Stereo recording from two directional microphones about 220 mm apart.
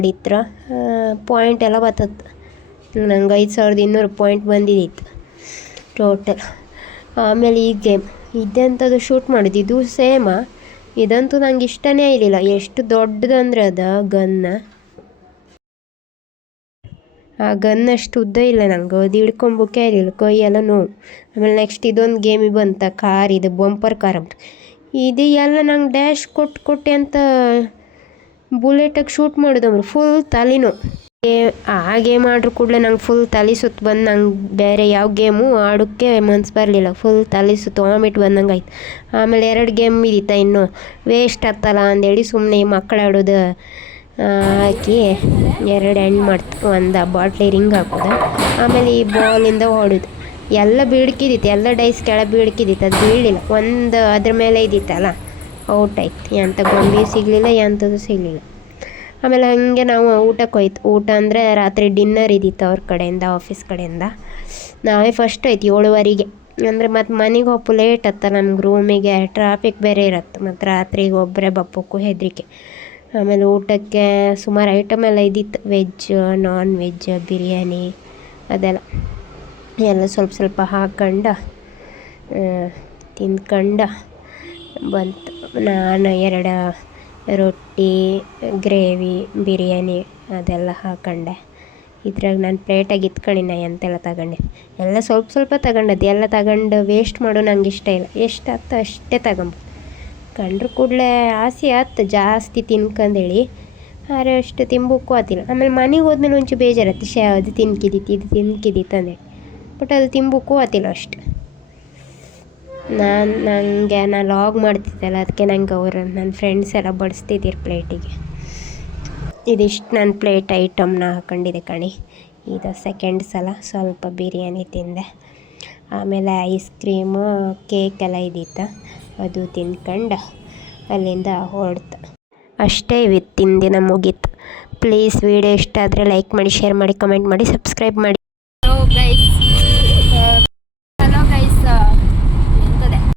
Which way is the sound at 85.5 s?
35° left (ahead or behind).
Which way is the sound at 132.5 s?
50° left (ahead or behind).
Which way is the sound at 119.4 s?
35° left (ahead or behind).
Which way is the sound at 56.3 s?
40° left (ahead or behind).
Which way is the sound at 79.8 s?
35° left (ahead or behind).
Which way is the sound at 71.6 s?
35° left (ahead or behind).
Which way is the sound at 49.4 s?
40° left (ahead or behind).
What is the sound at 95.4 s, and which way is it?
A woman's voice, 35° left (ahead or behind).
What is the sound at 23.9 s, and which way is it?
Speech, 40° left (ahead or behind).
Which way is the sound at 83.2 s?
35° left (ahead or behind).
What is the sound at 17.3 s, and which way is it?
Speech, 40° left (ahead or behind).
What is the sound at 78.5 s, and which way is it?
Speech, 40° left (ahead or behind).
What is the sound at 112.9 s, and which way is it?
A woman's voice, 35° left (ahead or behind).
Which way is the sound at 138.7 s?
10° right (ahead or behind).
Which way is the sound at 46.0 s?
40° left (ahead or behind).